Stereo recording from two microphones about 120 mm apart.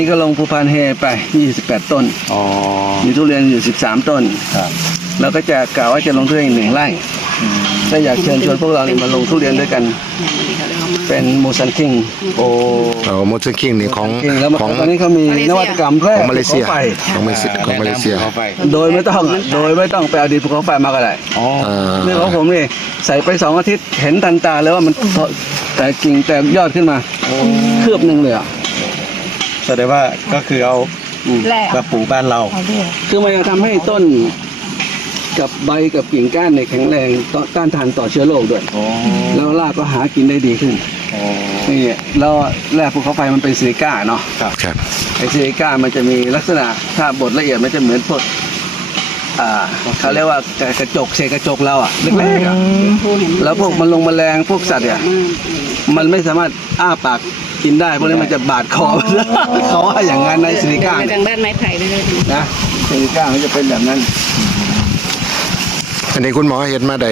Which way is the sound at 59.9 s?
25° left (ahead or behind).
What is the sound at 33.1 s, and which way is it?
Speech, 60° right (ahead or behind).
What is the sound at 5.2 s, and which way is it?
Speech, 10° left (ahead or behind).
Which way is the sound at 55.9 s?
25° left (ahead or behind).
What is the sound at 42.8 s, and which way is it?
Speech, 5° right (ahead or behind).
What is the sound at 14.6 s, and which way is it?
Speech, 10° left (ahead or behind).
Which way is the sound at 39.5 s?
45° right (ahead or behind).